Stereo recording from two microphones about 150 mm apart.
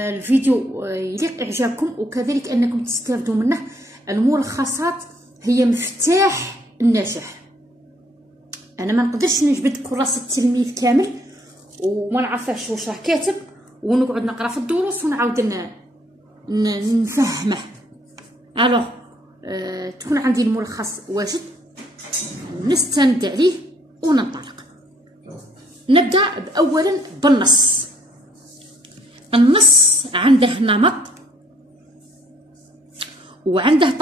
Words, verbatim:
الفيديو يليق إعجابكم وكذلك أنكم تستافدوا منه. الملخصات هي مفتاح النجاح. أنا ما نقدرش نجبد كراسة التلميذ كامل وما نعرفش واش راه كاتب ونقعد نقرا في الدروس ونعاود نفهمه. الوغ أه تكون عندي الملخص واجد نستند عليه وننطلق. نبدا باولا بالنص. النص عنده نمط وعنده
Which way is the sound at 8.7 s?
20° right (ahead or behind).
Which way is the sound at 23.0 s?
30° right (ahead or behind).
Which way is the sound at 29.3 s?
35° right (ahead or behind).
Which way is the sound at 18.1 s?
30° right (ahead or behind).